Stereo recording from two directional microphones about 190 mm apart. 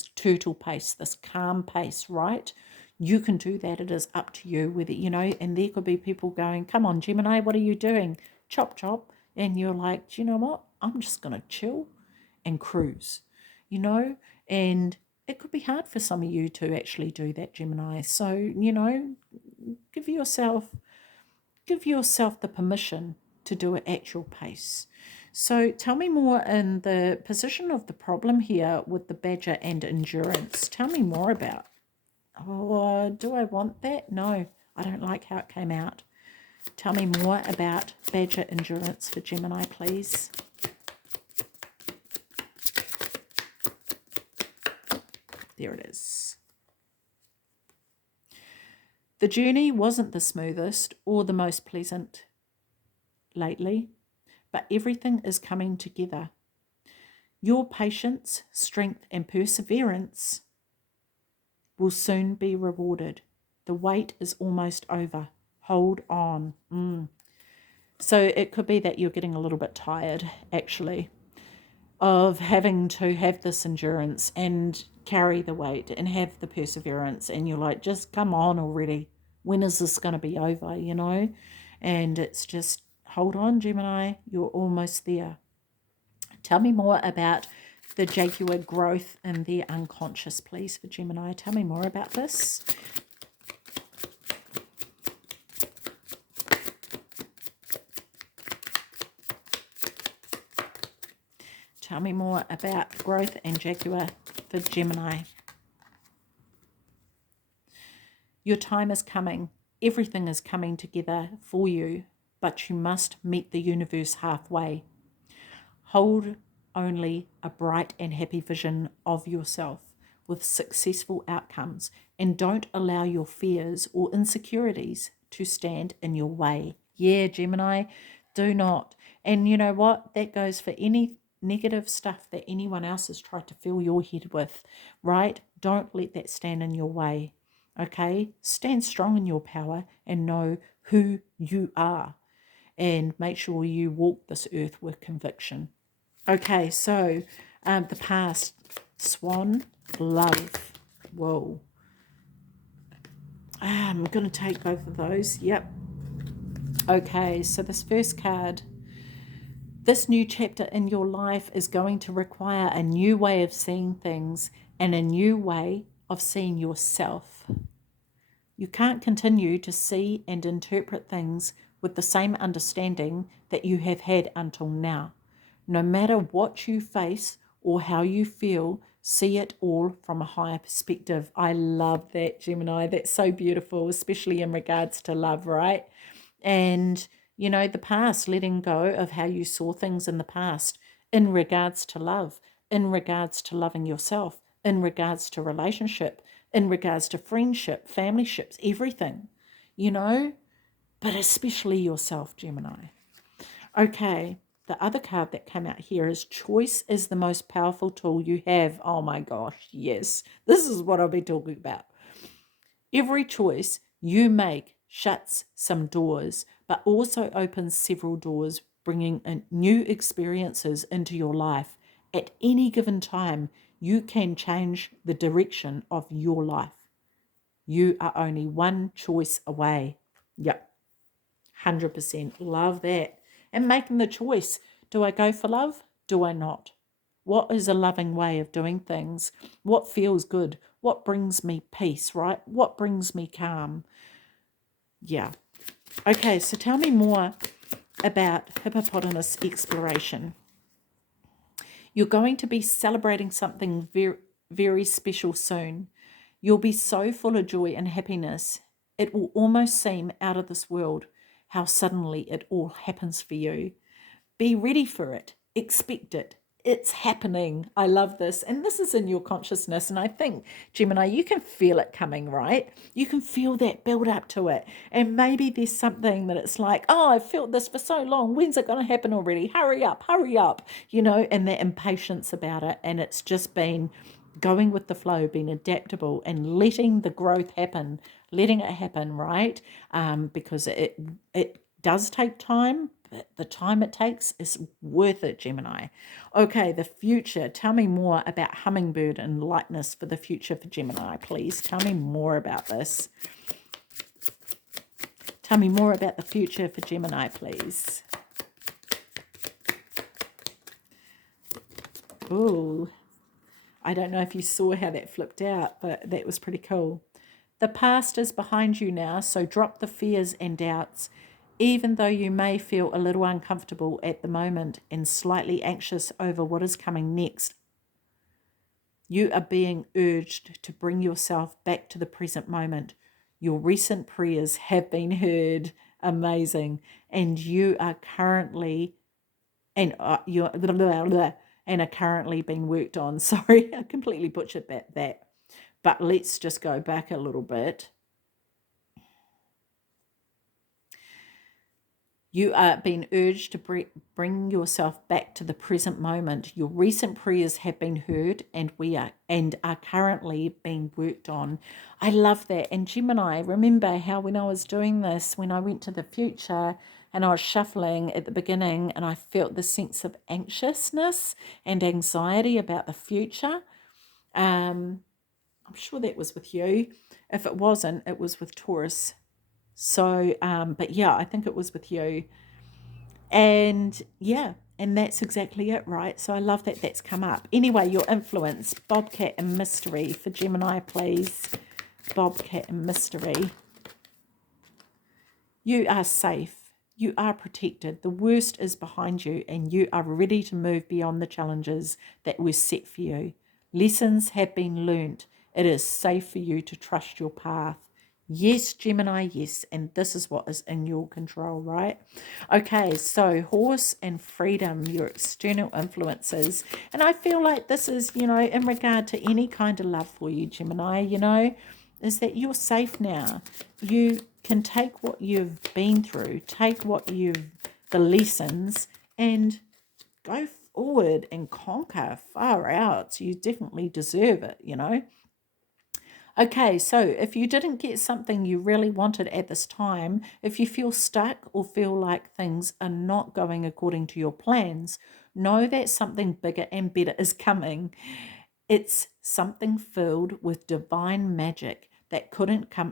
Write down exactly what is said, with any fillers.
turtle pace, this calm pace, right? You can do that. It is up to you whether, you know, and there could be people going, come on, Gemini, what are you doing? Chop, chop. And you're like, do you know what? I'm just going to chill and cruise, you know, and it could be hard for some of you to actually do that, Gemini. So, you know, give yourself, give yourself the permission to do it at your pace. So tell me more in the position of the problem here with the badger and endurance. Tell me more about, oh, do I want that? No, I don't like how it came out. Tell me more about badger endurance for Gemini, please. There it is. The journey wasn't the smoothest or the most pleasant lately, but everything is coming together. Your patience, strength, and perseverance will soon be rewarded. The wait is almost over. Hold on. Mm. So it could be that you're getting a little bit tired, actually, of having to have this endurance and carry the weight and have the perseverance. And you're like, just come on already. When is this going to be over, you know? And it's just, hold on, Gemini, you're almost there. Tell me more about the Jaguar growth in the unconscious, please, for Gemini. Tell me more about this. Tell me more about growth and Jaguar for Gemini. Your time is coming. Everything is coming together for you, but you must meet the universe halfway. Hold only a bright and happy vision of yourself with successful outcomes, and don't allow your fears or insecurities to stand in your way. Yeah, Gemini, do not. And you know what? That goes for any negative stuff that anyone else has tried to fill your head with, right? Don't let that stand in your way, okay? Stand strong in your power and know who you are, and make sure you walk this earth with conviction. Okay, so um, the past, Swan, love, whoa. I'm going to take both of those, yep. Okay, so this first card, this new chapter in your life is going to require a new way of seeing things and a new way of seeing yourself. You can't continue to see and interpret things with the same understanding that you have had until now. No matter what you face or how you feel, see it all from a higher perspective. I love that, Gemini. That's so beautiful, especially in regards to love, right? And you know, the past, letting go of how you saw things in the past in regards to love, in regards to loving yourself, in regards to relationship, in regards to friendship, family ships, everything, you know, but especially yourself, Gemini. Okay, the other card that came out here is choice is the most powerful tool you have. Oh my gosh, yes, this is what I'll be talking about. Every choice you make shuts some doors, but also opens several doors, bringing in new experiences into your life. At any given time, you can change the direction of your life. You are only one choice away. Yep, one hundred percent. Love that. And making the choice. Do I go for love? Do I not? What is a loving way of doing things? What feels good? What brings me peace, right? What brings me calm? Yeah. Okay, so tell me more about hippopotamus exploration. You're going to be celebrating something very, very special soon. You'll be so full of joy and happiness. It will almost seem out of this world how suddenly it all happens for you. Be ready for it. Expect it. It's happening. I love this. And this is in your consciousness. And I think, Gemini, you can feel it coming, right? You can feel that build up to it. And maybe there's something that it's like, oh, I've felt this for so long. When's it going to happen already? Hurry up, hurry up, you know, and that impatience about it. And it's just been going with the flow, being adaptable and letting the growth happen, letting it happen, right? Um, because it it does take time. The time it takes is worth it, Gemini. Okay, the future. Tell me more about hummingbird and lightness for the future for Gemini, please. Tell me more about this. Tell me more about the future for Gemini, please. Ooh, I don't know if you saw how that flipped out, but that was pretty cool. The past is behind you now, so drop the fears and doubts. Even though you may feel a little uncomfortable at the moment and slightly anxious over what is coming next, you are being urged to bring yourself back to the present moment. Your recent prayers have been heard. Amazing. And you are currently, and uh, you're, blah, blah, blah, and are currently being worked on. Sorry, I completely butchered that, that. But let's just go back a little bit. You are being urged to bring yourself back to the present moment. Your recent prayers have been heard and we are and are currently being worked on. I love that. And Gemini, remember how when I was doing this, when I went to the future and I was shuffling at the beginning and I felt the sense of anxiousness and anxiety about the future. Um, I'm sure that was with you. If it wasn't, it was with Taurus. So, um, but yeah, I think it was with you. And yeah, and that's exactly it, right? So I love that that's come up. Anyway, your influence, Bobcat and Mystery for Gemini, please. Bobcat and Mystery. You are safe. You are protected. The worst is behind you and you are ready to move beyond the challenges that were set for you. Lessons have been learnt. It is safe for you to trust your path. Yes, Gemini, yes. And this is what is in your control, right? Okay, so horse and freedom, your external influences. And I feel like this is, you know, in regard to any kind of love for you, Gemini, you know, is that you're safe now. You can take what you've been through, take what you've, the lessons, and go forward and conquer far out. You definitely deserve it, you know. Okay, so if you didn't get something you really wanted at this time, if you feel stuck or feel like things are not going according to your plans, know that something bigger and better is coming. It's something filled with divine magic that couldn't come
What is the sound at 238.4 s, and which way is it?
Speech, 40° left (ahead or behind).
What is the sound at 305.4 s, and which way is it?
Speech, 40° left (ahead or behind).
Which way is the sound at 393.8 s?
25° left (ahead or behind).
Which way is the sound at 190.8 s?
40° left (ahead or behind).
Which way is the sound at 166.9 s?
35° left (ahead or behind).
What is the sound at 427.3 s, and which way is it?
Speech, 25° left (ahead or behind).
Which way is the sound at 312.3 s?
35° left (ahead or behind).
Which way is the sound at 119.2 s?
40° left (ahead or behind).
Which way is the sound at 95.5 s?
20° left (ahead or behind).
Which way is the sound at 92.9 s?
20° left (ahead or behind).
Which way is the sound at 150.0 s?
35° left (ahead or behind).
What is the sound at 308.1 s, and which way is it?
Chopping, 20° left (ahead or behind).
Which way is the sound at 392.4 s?
35° left (ahead or behind).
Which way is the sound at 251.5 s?
40° left (ahead or behind).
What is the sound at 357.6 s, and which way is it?
Speech, 35° left (ahead or behind).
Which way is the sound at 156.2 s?
20° left (ahead or behind).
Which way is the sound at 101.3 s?
35° left (ahead or behind).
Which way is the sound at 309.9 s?
15° left (ahead or behind).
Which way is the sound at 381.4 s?
35° left (ahead or behind).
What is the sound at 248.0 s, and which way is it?
Speech, 40° left (ahead or behind).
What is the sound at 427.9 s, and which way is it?
Speech, 35° left (ahead or behind).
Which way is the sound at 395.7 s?
35° left (ahead or behind).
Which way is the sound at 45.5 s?
45° left (ahead or behind).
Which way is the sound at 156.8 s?
35° left (ahead or behind).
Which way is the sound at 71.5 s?
30° left (ahead or behind).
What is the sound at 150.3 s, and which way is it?
Shuffling cards, 15° left (ahead or behind).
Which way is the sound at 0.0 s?
30° left (ahead or behind).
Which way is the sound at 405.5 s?
35° left (ahead or behind).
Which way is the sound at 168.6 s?
35° left (ahead or behind).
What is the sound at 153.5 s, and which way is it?
Speech, 35° left (ahead or behind).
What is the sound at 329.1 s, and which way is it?
Speech, 40° left (ahead or behind).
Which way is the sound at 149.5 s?
20° left (ahead or behind).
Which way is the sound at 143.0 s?
40° left (ahead or behind).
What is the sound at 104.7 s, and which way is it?
Speech, 40° left (ahead or behind).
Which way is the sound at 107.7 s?
40° left (ahead or behind).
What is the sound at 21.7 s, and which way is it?
Speech, 35° left (ahead or behind).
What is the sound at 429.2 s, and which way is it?
Speech, 45° left (ahead or behind).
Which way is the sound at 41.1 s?
20° left (ahead or behind).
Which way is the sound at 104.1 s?
20° left (ahead or behind).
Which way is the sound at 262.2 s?
35° left (ahead or behind).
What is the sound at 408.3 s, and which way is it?
A woman's voice, 45° left (ahead or behind).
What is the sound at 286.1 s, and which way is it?
Speech, 35° left (ahead or behind).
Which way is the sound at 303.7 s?
20° left (ahead or behind).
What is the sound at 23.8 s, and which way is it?
Speech, 40° left (ahead or behind).